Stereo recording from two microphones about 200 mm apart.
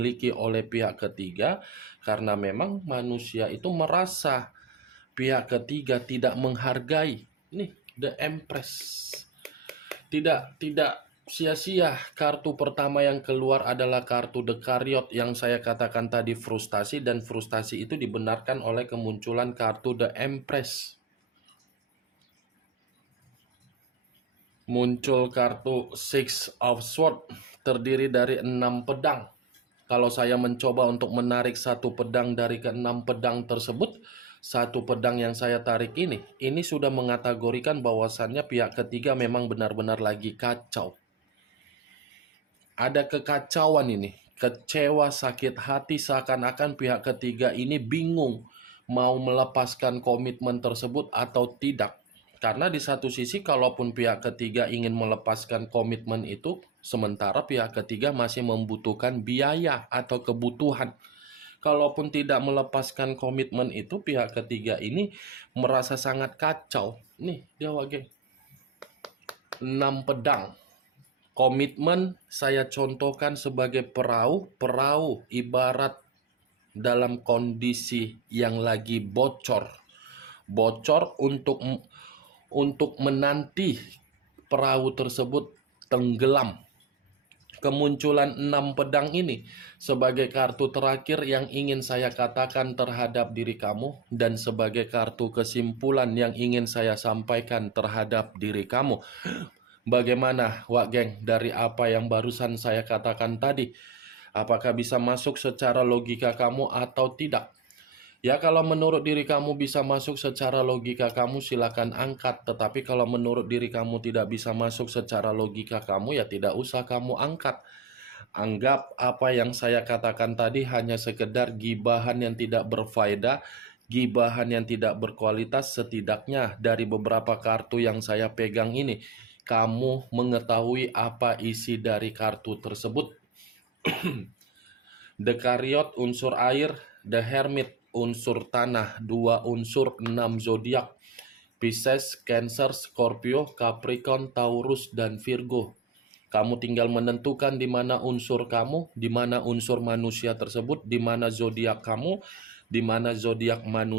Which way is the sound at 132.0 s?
50° right (ahead or behind).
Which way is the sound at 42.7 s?
55° right (ahead or behind).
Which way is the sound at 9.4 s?
Centre (ahead or behind).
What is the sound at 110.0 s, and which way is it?
Speech, 45° right (ahead or behind).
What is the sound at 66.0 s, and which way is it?
Speech, 55° right (ahead or behind).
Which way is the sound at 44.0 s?
50° right (ahead or behind).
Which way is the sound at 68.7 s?
5° right (ahead or behind).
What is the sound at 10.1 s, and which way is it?
Speech, 45° right (ahead or behind).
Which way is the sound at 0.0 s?
55° right (ahead or behind).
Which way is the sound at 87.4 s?
50° right (ahead or behind).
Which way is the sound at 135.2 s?
45° right (ahead or behind).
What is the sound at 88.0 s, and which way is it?
Speech, 50° right (ahead or behind).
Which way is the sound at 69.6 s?
50° right (ahead or behind).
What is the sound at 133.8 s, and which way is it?
Cough, 45° right (ahead or behind).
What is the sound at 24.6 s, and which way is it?
Speech, 55° right (ahead or behind).